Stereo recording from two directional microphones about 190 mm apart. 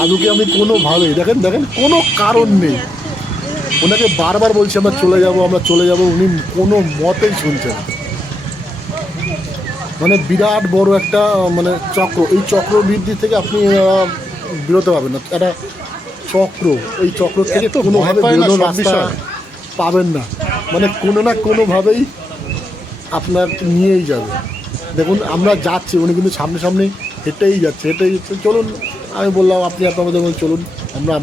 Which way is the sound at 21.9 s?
5° left (ahead or behind).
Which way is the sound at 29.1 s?
Centre (ahead or behind).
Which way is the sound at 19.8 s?
Centre (ahead or behind).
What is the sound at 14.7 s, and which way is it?
A man's voice, centre (ahead or behind).